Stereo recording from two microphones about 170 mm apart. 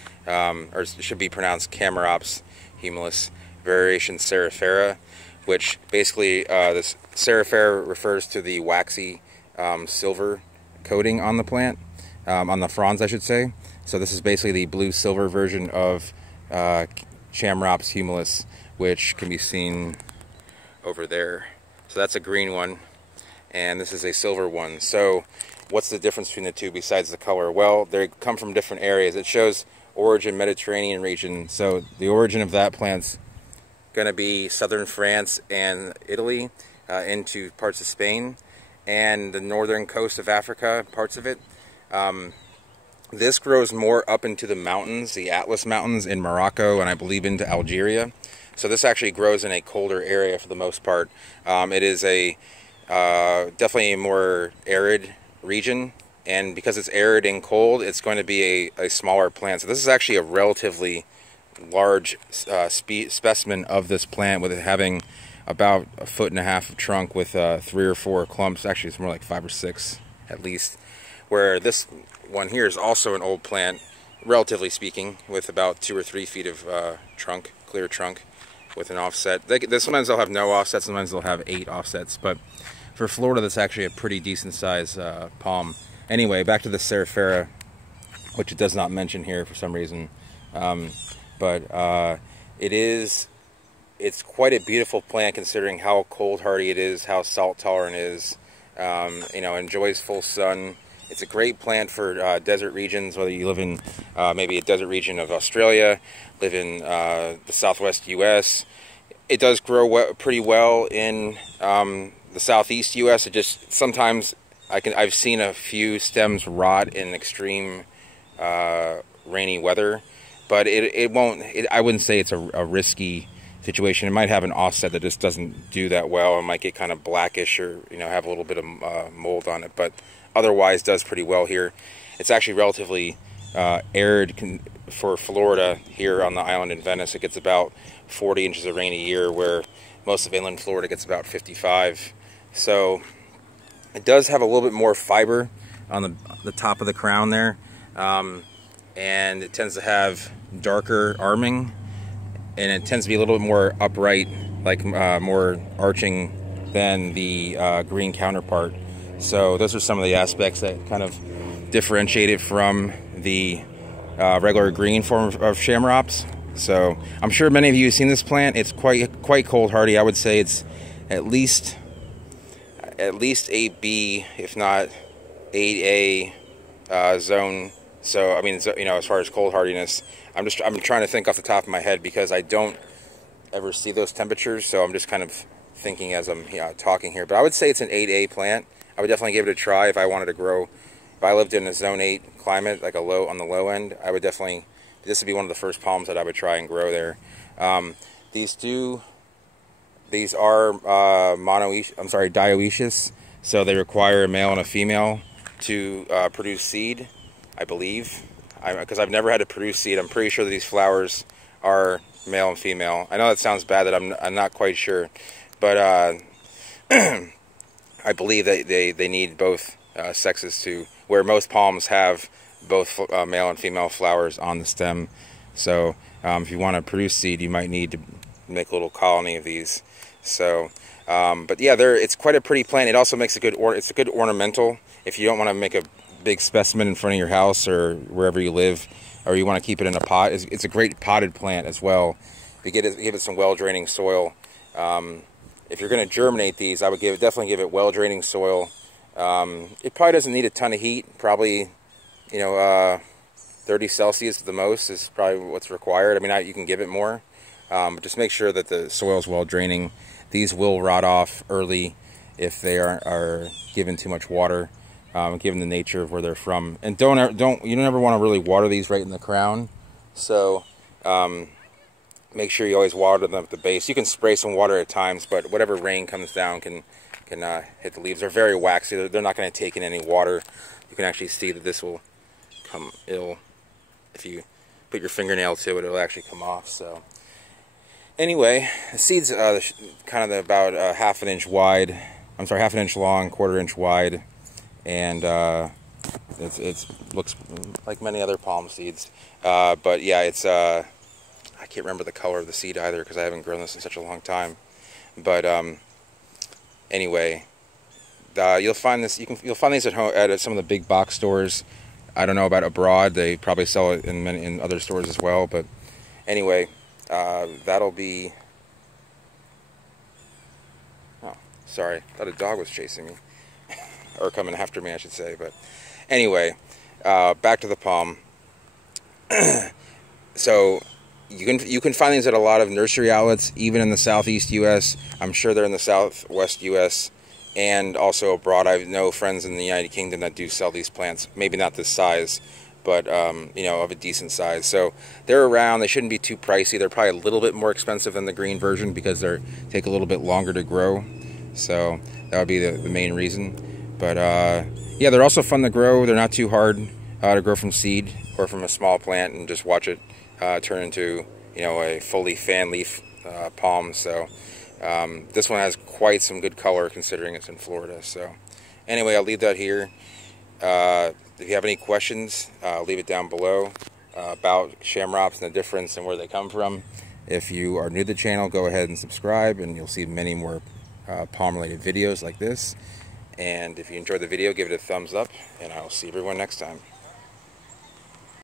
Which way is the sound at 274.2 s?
5° right (ahead or behind).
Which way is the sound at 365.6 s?
10° left (ahead or behind).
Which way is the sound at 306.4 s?
Centre (ahead or behind).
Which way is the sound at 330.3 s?
Centre (ahead or behind).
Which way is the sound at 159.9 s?
Centre (ahead or behind).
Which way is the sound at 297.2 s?
10° right (ahead or behind).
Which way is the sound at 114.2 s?
5° left (ahead or behind).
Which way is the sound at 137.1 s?
5° left (ahead or behind).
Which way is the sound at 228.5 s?
15° left (ahead or behind).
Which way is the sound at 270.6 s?
10° right (ahead or behind).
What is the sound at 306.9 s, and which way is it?
Speech, centre (ahead or behind).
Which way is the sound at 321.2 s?
25° right (ahead or behind).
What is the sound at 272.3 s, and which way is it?
Speech, 10° right (ahead or behind).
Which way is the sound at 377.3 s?
15° right (ahead or behind).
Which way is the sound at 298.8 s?
Centre (ahead or behind).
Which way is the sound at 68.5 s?
10° left (ahead or behind).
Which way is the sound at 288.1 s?
10° right (ahead or behind).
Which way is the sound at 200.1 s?
15° right (ahead or behind).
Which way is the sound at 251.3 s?
15° right (ahead or behind).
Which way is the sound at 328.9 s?
Centre (ahead or behind).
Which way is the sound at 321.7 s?
10° right (ahead or behind).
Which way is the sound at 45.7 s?
Centre (ahead or behind).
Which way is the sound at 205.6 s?
5° left (ahead or behind).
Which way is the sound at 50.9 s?
Centre (ahead or behind).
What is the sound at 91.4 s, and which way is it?
Speech, 10° right (ahead or behind).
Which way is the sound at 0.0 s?
Centre (ahead or behind).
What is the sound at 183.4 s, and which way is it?
Speech, 25° right (ahead or behind).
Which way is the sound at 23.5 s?
10° right (ahead or behind).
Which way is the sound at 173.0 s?
5° left (ahead or behind).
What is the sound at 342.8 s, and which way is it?
Speech, 5° right (ahead or behind).